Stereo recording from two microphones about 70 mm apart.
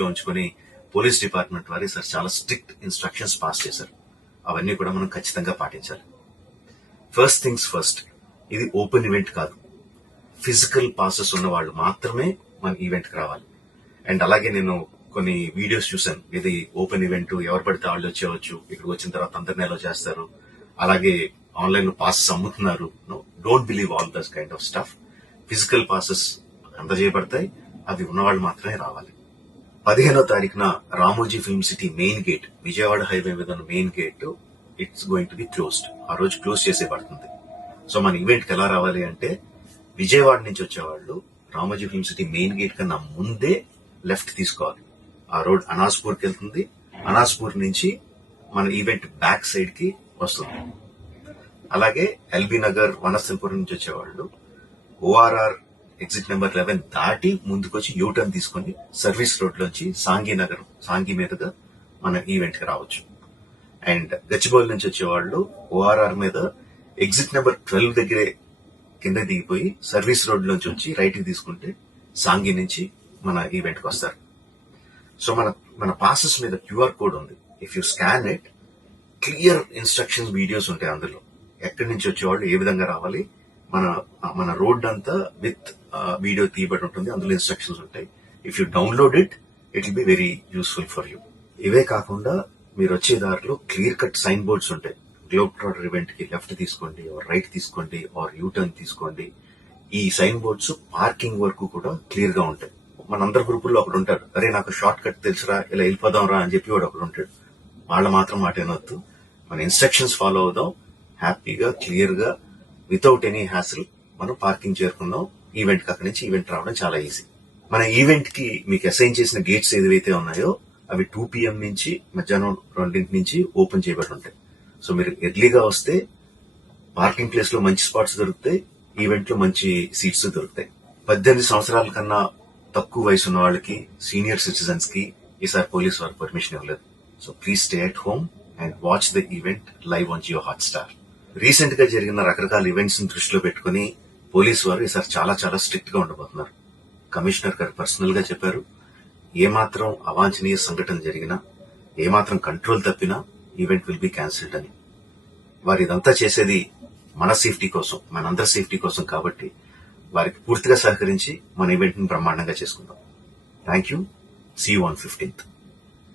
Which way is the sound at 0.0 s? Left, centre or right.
Centre.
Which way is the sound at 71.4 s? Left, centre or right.
Centre.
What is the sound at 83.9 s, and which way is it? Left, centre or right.
A man's voice, centre.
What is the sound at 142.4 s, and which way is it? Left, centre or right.
Speech, centre.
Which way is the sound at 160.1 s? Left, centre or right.
Centre.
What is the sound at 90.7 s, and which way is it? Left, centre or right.
Speech, left.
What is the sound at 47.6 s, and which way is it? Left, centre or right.
Speech, centre.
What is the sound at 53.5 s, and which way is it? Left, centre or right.
Speech, centre.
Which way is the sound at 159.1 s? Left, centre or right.
Left.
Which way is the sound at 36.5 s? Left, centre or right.
Centre.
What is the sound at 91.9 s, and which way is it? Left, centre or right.
Speech, centre.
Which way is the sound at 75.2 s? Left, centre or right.
Centre.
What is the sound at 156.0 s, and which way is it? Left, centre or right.
Speech, centre.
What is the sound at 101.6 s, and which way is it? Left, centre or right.
Speech, centre.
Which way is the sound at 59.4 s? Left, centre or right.
Centre.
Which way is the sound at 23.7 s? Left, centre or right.
Left.